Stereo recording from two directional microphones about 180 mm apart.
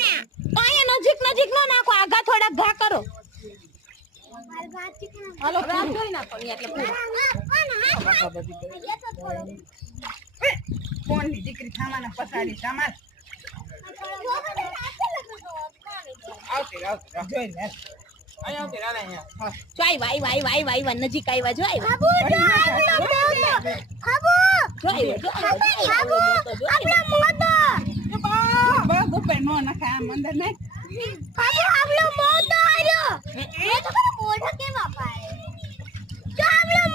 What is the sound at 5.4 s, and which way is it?
Speech, 30° right (ahead or behind).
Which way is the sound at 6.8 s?
45° right (ahead or behind).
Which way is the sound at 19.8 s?
30° left (ahead or behind).